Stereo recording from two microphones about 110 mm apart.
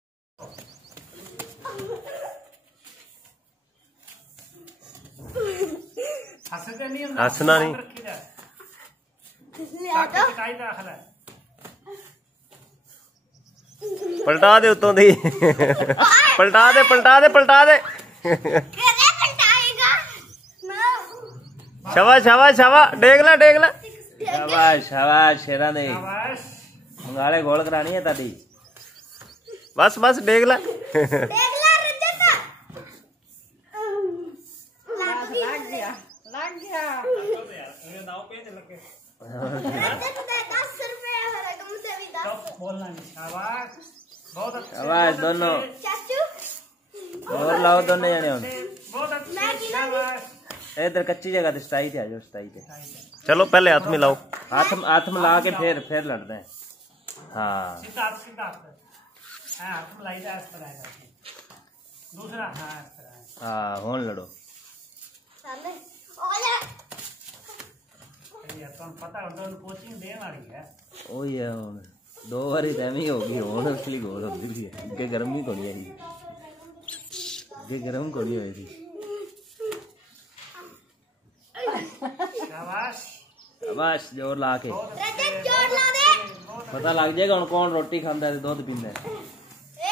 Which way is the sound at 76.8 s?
10° left (ahead or behind).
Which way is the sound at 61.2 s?
60° right (ahead or behind).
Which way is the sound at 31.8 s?
20° left (ahead or behind).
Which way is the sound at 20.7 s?
30° right (ahead or behind).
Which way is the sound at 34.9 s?
25° left (ahead or behind).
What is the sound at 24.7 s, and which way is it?
A child's voice, 30° left (ahead or behind).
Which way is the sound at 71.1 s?
40° left (ahead or behind).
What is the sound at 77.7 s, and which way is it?
A man's voice, 45° left (ahead or behind).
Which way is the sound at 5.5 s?
15° left (ahead or behind).